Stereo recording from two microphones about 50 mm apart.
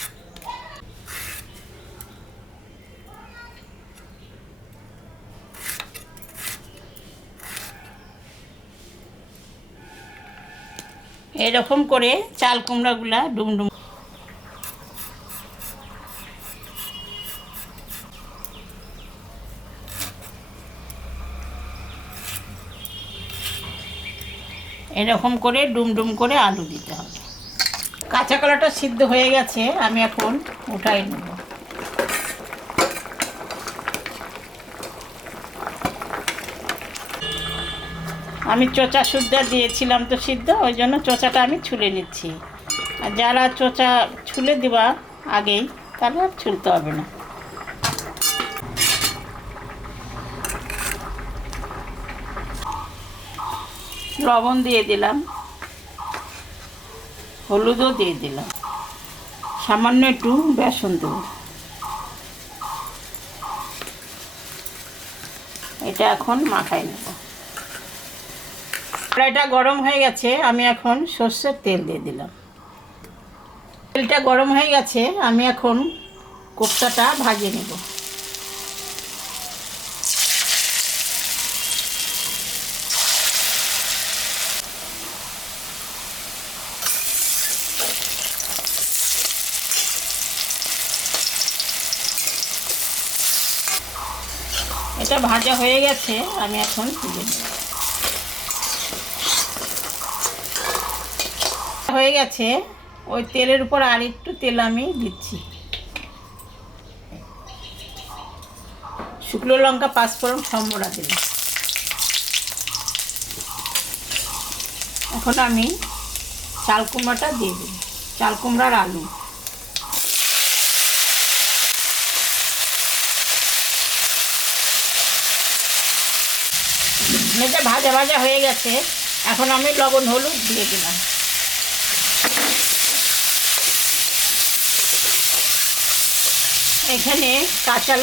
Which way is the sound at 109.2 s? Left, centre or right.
Right.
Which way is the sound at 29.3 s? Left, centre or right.
Centre.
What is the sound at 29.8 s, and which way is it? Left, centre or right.
Speech, centre.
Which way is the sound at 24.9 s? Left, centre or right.
Centre.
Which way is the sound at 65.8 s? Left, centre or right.
Centre.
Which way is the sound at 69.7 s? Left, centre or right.
Right.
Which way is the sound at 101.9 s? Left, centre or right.
Right.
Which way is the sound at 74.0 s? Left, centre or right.
Right.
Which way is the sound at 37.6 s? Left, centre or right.
Centre.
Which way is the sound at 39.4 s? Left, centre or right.
Centre.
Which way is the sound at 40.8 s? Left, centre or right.
Centre.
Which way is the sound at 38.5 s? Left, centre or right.
Centre.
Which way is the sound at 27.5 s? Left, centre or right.
Centre.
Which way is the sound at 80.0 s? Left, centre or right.
Centre.